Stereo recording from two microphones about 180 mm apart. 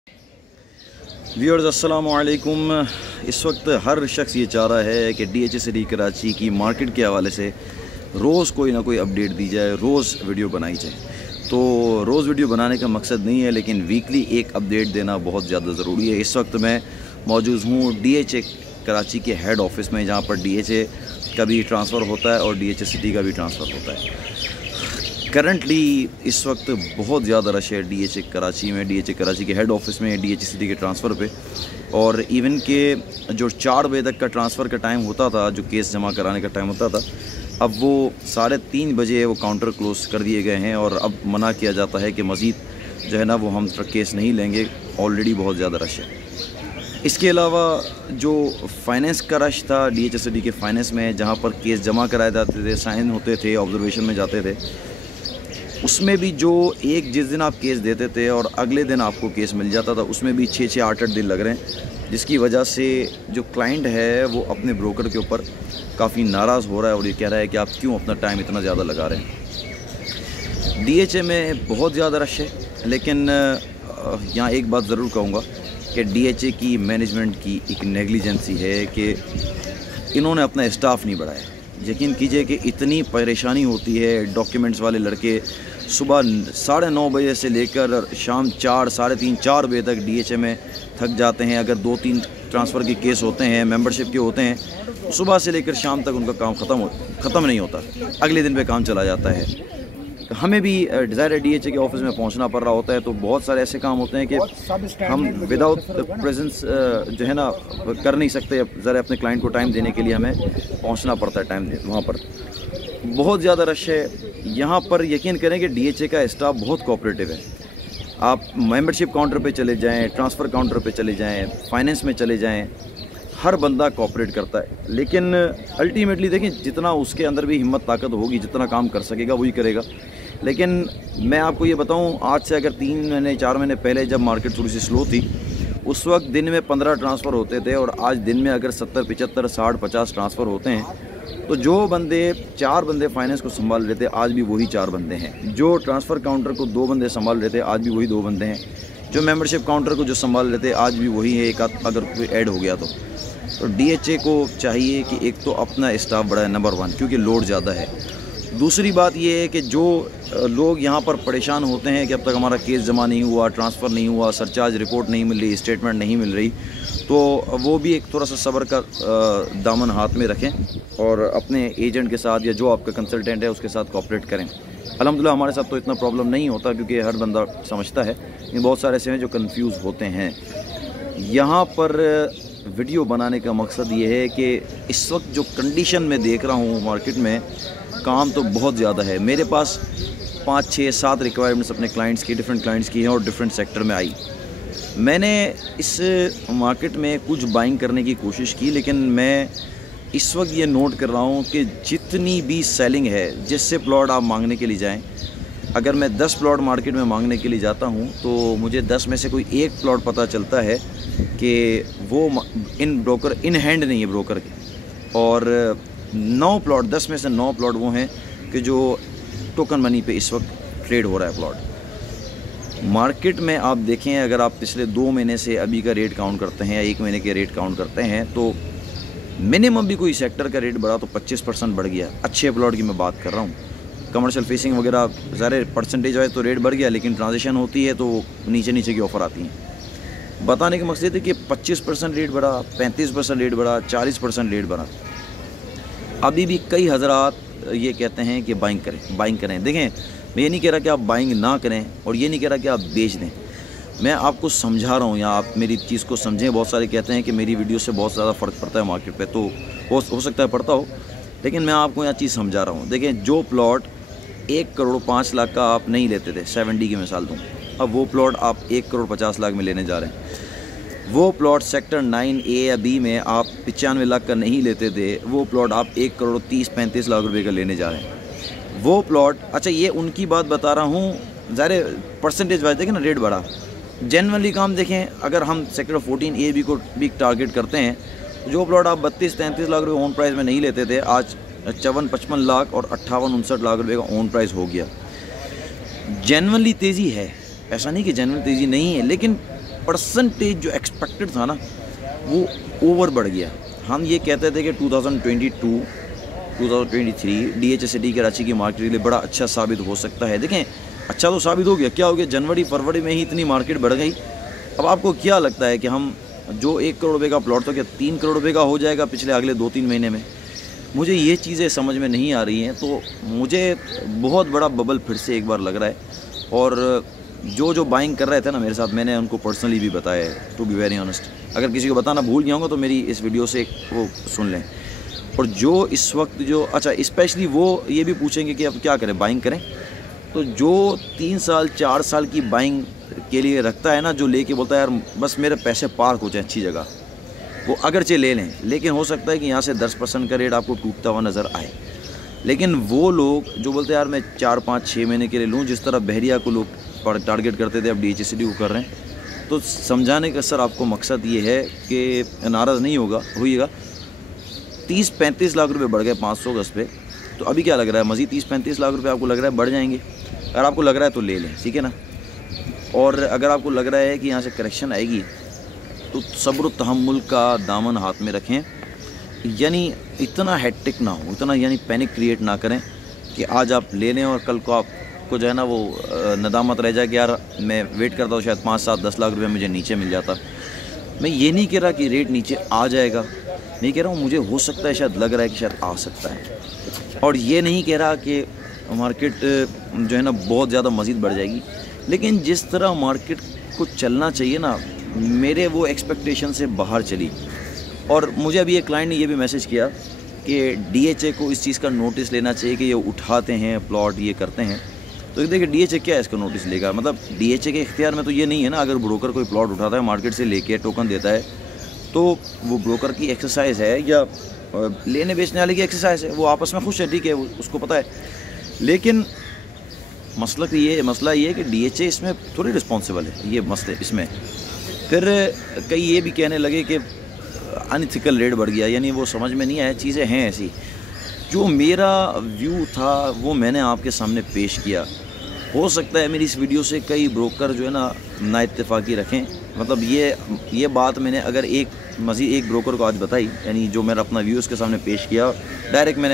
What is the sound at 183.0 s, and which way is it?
Speech, centre (ahead or behind).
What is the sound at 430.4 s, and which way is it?
Speech, 5° right (ahead or behind).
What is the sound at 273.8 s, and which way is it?
A man's voice, 5° right (ahead or behind).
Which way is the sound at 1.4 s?
5° right (ahead or behind).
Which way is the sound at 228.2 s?
5° right (ahead or behind).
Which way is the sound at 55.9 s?
10° right (ahead or behind).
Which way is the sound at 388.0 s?
5° right (ahead or behind).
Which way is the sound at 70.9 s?
5° right (ahead or behind).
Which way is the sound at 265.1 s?
5° right (ahead or behind).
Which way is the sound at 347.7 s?
5° right (ahead or behind).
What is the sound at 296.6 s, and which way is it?
A man's voice, 5° right (ahead or behind).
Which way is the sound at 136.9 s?
10° right (ahead or behind).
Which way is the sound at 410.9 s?
5° right (ahead or behind).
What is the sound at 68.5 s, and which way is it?
Speech, 5° right (ahead or behind).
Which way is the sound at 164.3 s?
5° right (ahead or behind).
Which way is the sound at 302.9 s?
5° right (ahead or behind).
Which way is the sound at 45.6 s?
10° right (ahead or behind).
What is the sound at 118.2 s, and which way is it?
Speech, 5° right (ahead or behind).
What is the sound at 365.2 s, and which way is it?
Speech, 5° right (ahead or behind).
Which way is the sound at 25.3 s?
5° right (ahead or behind).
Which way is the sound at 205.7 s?
10° right (ahead or behind).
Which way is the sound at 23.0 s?
5° right (ahead or behind).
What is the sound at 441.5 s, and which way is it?
Speech, 5° right (ahead or behind).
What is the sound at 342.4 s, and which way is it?
Speech, 5° right (ahead or behind).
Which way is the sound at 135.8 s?
5° right (ahead or behind).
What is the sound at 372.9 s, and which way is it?
Speech, centre (ahead or behind).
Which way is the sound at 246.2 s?
5° right (ahead or behind).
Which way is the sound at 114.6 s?
5° right (ahead or behind).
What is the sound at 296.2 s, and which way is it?
A man's voice, 5° right (ahead or behind).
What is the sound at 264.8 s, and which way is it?
Speech, 5° left (ahead or behind).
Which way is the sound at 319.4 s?
5° right (ahead or behind).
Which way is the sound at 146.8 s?
5° right (ahead or behind).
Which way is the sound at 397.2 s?
5° right (ahead or behind).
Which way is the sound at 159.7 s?
10° right (ahead or behind).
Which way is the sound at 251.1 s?
5° right (ahead or behind).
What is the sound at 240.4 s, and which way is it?
A man's voice, 5° right (ahead or behind).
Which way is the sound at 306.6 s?
5° right (ahead or behind).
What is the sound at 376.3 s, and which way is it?
Speech, 5° right (ahead or behind).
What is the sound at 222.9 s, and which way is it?
Speech, 5° right (ahead or behind).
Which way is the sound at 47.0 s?
10° right (ahead or behind).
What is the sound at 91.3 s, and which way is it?
Speech, 5° right (ahead or behind).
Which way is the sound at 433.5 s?
5° right (ahead or behind).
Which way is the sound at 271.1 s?
5° right (ahead or behind).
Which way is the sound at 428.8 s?
5° right (ahead or behind).